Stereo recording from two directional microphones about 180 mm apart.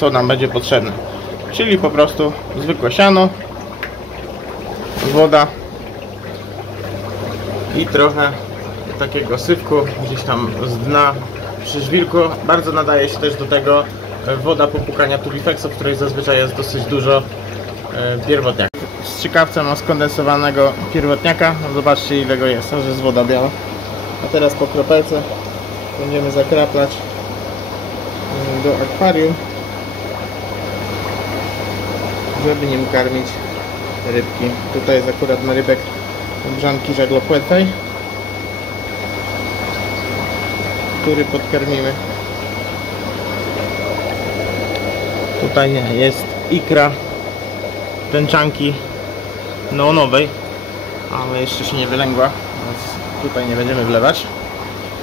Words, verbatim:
co nam będzie potrzebne. Czyli po prostu zwykłe siano, woda i trochę takiego syfku gdzieś tam z dna przy żwirku. Bardzo nadaje się też do tego woda po pukania Tubifexu, w której zazwyczaj jest dosyć dużo pierwotniaka. Strzykawce mam skondensowanego pierwotniaka. No zobaczcie, ile go jest, że jest woda biała. A teraz po kropelce będziemy zakraplać do akwarium, żeby nim karmić rybki. Tutaj jest akurat na rybek brzanki żaglopłetwej, który podkarmimy. Tutaj jest ikra tęczanki neonowej, ale jeszcze się nie wylęgła, więc tutaj nie będziemy wlewać.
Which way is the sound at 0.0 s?
Centre (ahead or behind).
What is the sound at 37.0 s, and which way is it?
Speech, 35° left (ahead or behind).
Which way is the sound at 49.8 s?
40° left (ahead or behind).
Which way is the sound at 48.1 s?
30° left (ahead or behind).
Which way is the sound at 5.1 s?
10° left (ahead or behind).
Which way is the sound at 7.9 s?
15° right (ahead or behind).